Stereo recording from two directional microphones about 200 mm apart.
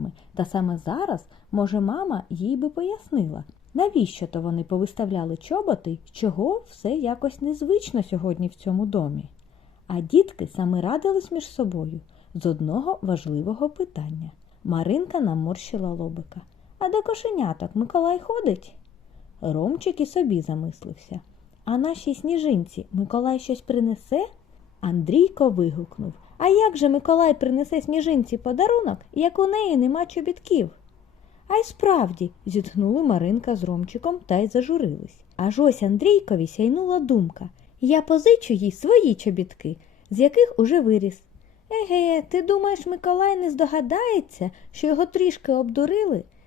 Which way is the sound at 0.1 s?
25° left (ahead or behind).